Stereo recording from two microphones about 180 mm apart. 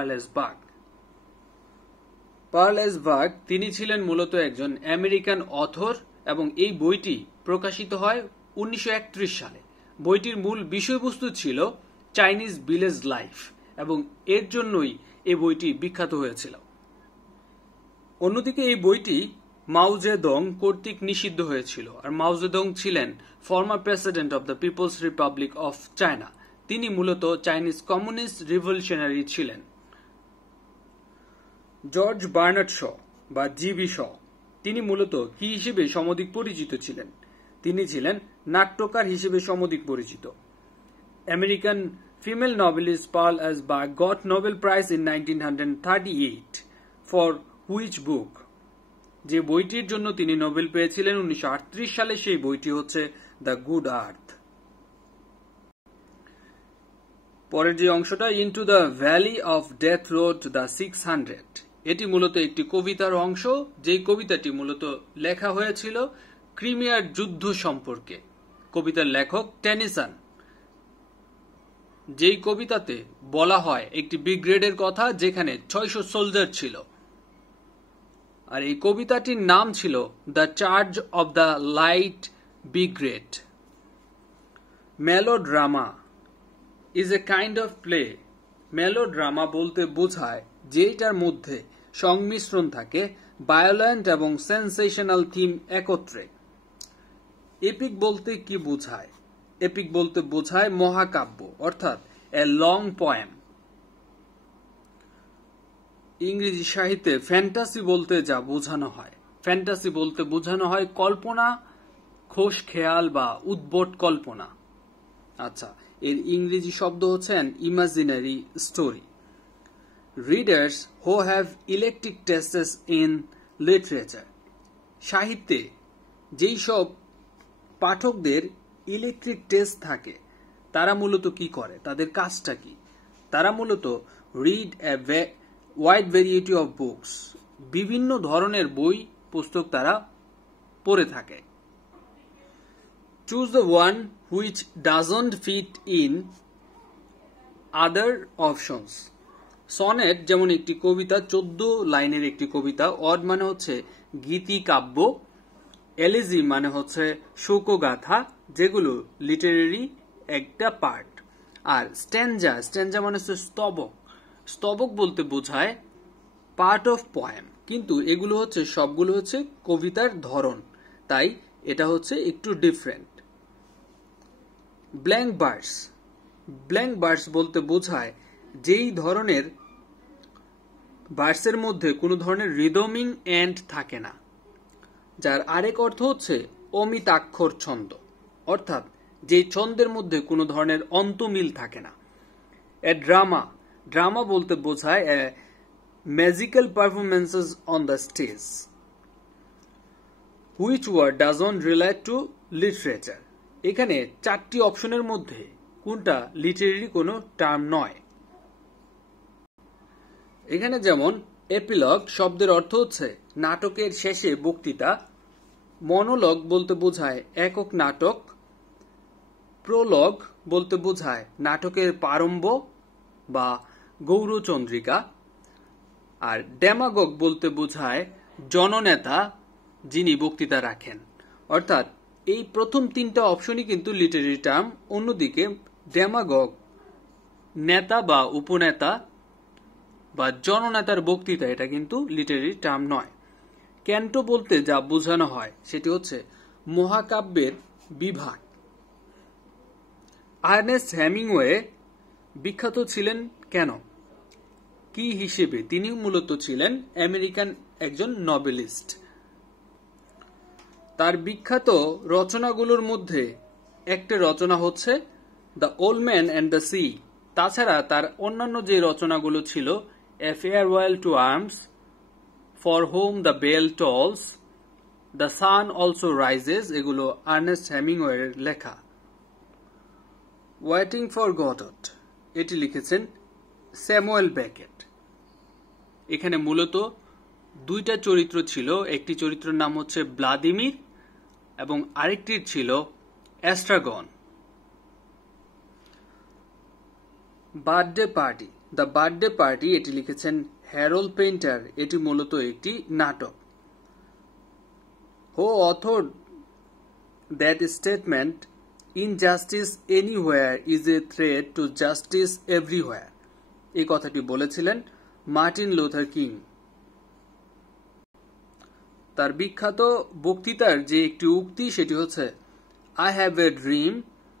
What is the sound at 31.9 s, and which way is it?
A man's voice, 15° left (ahead or behind).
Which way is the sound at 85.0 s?
15° left (ahead or behind).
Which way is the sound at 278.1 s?
20° left (ahead or behind).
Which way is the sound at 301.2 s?
25° left (ahead or behind).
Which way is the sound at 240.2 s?
Centre (ahead or behind).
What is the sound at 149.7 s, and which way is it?
A man's voice, 25° left (ahead or behind).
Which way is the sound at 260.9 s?
20° left (ahead or behind).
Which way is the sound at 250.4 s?
15° left (ahead or behind).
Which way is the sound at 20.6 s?
Centre (ahead or behind).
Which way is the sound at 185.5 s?
20° left (ahead or behind).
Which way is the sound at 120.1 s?
15° left (ahead or behind).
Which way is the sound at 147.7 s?
10° left (ahead or behind).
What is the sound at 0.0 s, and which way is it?
A man's voice, 10° left (ahead or behind).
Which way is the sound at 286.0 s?
5° left (ahead or behind).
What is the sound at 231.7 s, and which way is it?
Speech, 25° left (ahead or behind).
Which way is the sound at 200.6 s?
15° left (ahead or behind).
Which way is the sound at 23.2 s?
Centre (ahead or behind).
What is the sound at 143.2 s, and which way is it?
Speech, 15° left (ahead or behind).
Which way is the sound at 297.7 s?
10° left (ahead or behind).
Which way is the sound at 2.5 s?
15° left (ahead or behind).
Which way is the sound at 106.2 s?
15° left (ahead or behind).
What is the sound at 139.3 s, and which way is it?
A man's voice, 10° left (ahead or behind).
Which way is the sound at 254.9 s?
15° left (ahead or behind).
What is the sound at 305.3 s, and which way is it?
Speech, 20° left (ahead or behind).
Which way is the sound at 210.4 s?
20° left (ahead or behind).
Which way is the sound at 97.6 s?
20° left (ahead or behind).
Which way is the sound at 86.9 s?
Centre (ahead or behind).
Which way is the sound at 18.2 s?
15° left (ahead or behind).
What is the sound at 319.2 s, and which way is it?
Speech, 15° left (ahead or behind).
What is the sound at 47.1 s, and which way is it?
A man's voice, 10° left (ahead or behind).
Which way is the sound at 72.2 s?
Centre (ahead or behind).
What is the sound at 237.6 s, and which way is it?
Speech, 5° left (ahead or behind).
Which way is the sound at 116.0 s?
20° left (ahead or behind).